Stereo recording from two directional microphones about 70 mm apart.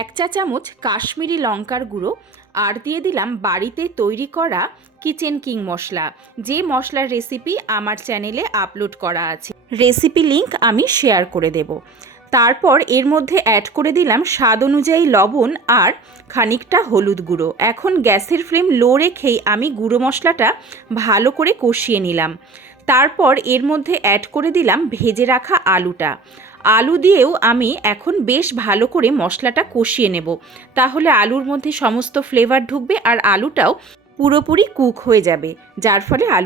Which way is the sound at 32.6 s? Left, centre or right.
Centre.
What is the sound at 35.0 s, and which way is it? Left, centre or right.
Speech, right.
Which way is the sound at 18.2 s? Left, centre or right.
Right.